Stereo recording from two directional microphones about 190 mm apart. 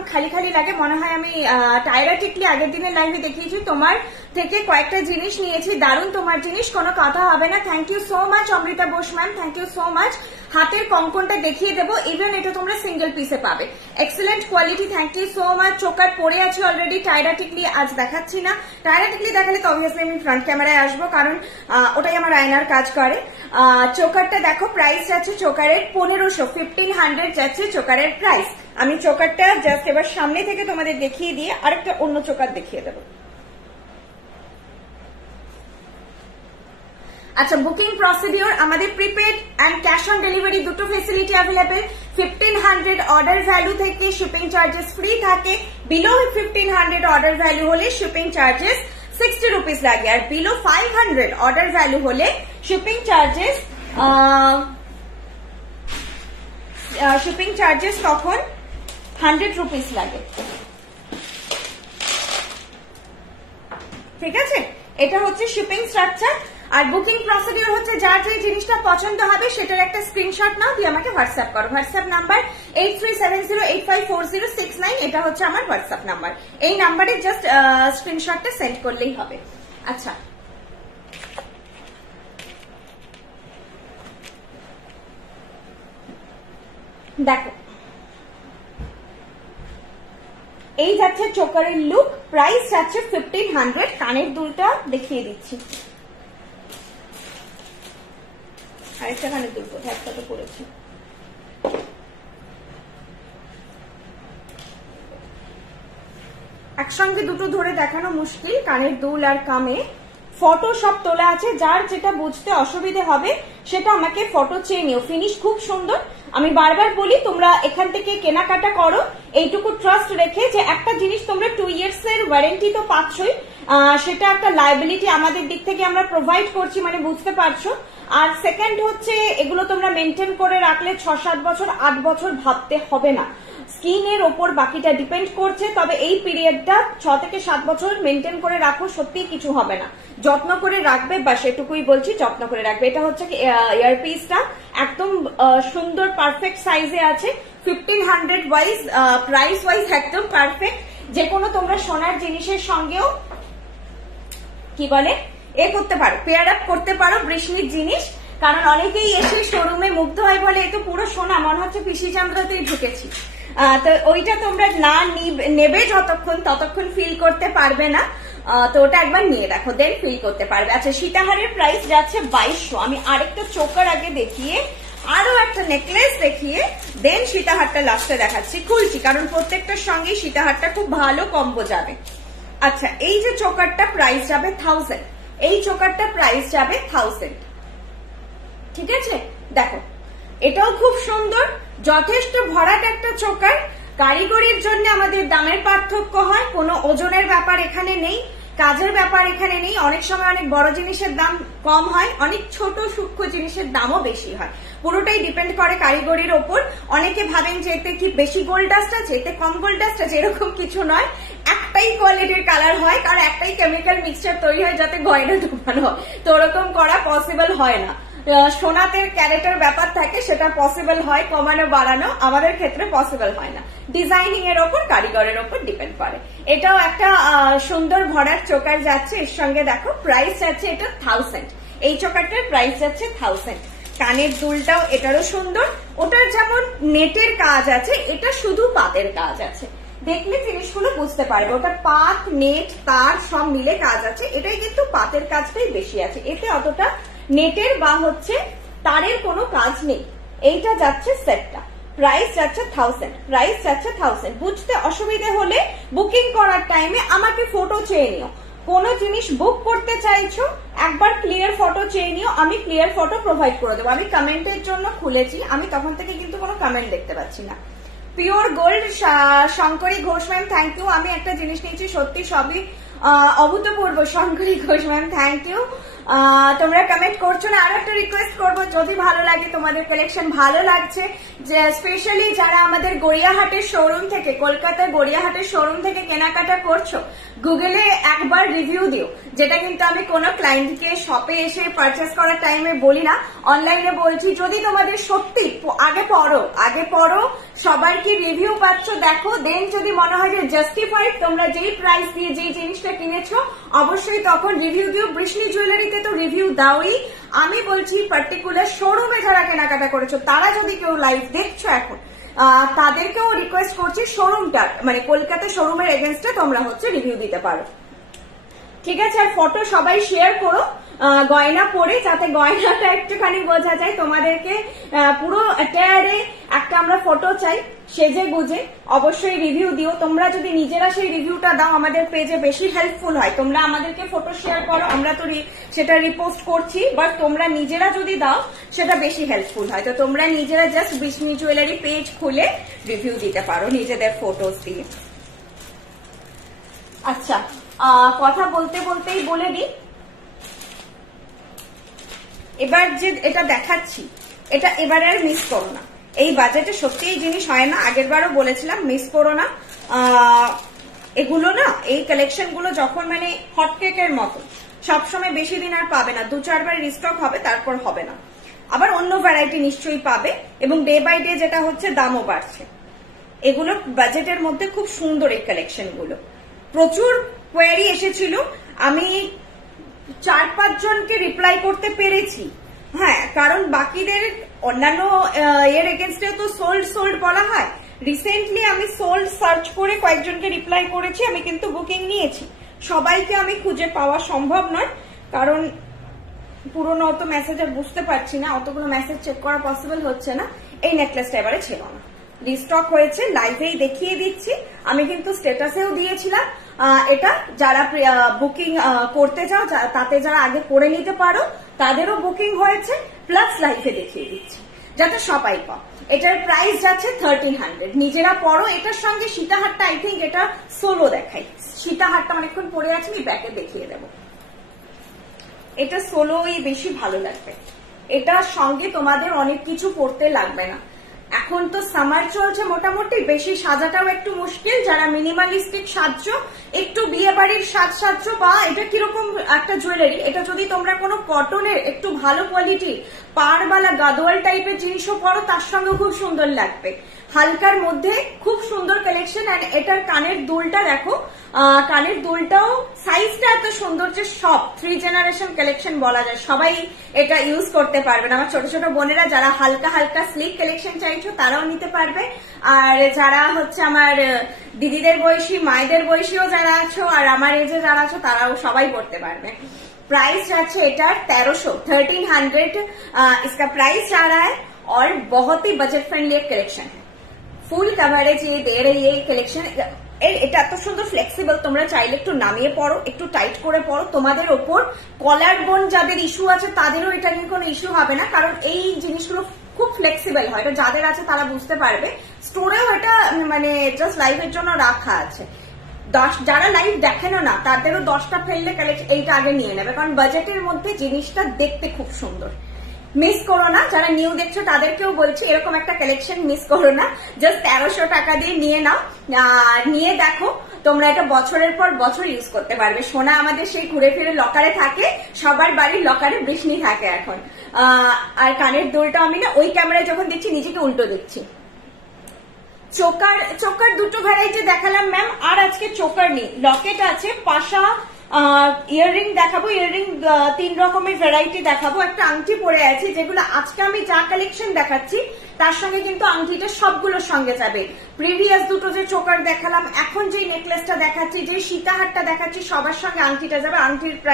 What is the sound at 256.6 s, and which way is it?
A woman's voice, 20° right (ahead or behind).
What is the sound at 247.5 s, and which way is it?
A woman's voice, centre (ahead or behind).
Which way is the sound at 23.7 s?
20° right (ahead or behind).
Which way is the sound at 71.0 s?
20° right (ahead or behind).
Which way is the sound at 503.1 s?
15° right (ahead or behind).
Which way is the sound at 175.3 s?
15° right (ahead or behind).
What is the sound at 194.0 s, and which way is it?
A woman's voice, 20° right (ahead or behind).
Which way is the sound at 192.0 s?
15° right (ahead or behind).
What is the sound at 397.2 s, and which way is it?
A woman's voice, 15° right (ahead or behind).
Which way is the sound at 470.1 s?
20° right (ahead or behind).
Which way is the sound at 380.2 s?
15° right (ahead or behind).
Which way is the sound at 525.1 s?
Centre (ahead or behind).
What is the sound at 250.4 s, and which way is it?
A woman's voice, centre (ahead or behind).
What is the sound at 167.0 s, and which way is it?
A woman's voice, 15° right (ahead or behind).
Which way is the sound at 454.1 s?
15° right (ahead or behind).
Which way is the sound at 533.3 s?
15° right (ahead or behind).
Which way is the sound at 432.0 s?
15° right (ahead or behind).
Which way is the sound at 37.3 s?
20° right (ahead or behind).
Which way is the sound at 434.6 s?
15° right (ahead or behind).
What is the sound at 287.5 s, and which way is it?
A woman's voice, 15° right (ahead or behind).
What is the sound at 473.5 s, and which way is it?
A woman's voice, 10° right (ahead or behind).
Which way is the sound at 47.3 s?
15° right (ahead or behind).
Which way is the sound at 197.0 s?
15° right (ahead or behind).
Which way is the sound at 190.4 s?
15° right (ahead or behind).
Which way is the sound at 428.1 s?
15° right (ahead or behind).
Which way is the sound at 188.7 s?
20° right (ahead or behind).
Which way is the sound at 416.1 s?
15° right (ahead or behind).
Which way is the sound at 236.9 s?
15° right (ahead or behind).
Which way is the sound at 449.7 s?
15° right (ahead or behind).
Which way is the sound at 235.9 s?
15° right (ahead or behind).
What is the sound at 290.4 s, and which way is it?
A woman's voice, 15° right (ahead or behind).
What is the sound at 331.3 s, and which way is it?
A woman's voice, 15° right (ahead or behind).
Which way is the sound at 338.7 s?
15° right (ahead or behind).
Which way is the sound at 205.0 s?
15° right (ahead or behind).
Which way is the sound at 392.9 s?
15° right (ahead or behind).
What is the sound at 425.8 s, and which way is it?
A woman's voice, 10° right (ahead or behind).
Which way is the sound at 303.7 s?
20° right (ahead or behind).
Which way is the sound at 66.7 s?
20° right (ahead or behind).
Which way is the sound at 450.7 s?
15° right (ahead or behind).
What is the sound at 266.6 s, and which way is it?
A woman's voice, 20° right (ahead or behind).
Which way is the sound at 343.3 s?
10° right (ahead or behind).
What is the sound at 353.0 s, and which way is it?
A woman's voice, 20° right (ahead or behind).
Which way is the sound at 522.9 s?
15° right (ahead or behind).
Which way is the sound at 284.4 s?
20° right (ahead or behind).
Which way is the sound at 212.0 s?
15° right (ahead or behind).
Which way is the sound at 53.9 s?
15° right (ahead or behind).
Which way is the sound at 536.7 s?
15° right (ahead or behind).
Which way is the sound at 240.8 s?
20° right (ahead or behind).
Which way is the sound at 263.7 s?
20° right (ahead or behind).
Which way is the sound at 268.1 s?
15° right (ahead or behind).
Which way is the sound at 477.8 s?
20° right (ahead or behind).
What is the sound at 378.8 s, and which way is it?
A woman's voice, 15° right (ahead or behind).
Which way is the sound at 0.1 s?
20° right (ahead or behind).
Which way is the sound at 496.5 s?
15° right (ahead or behind).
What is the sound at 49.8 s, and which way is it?
A woman's voice, 15° right (ahead or behind).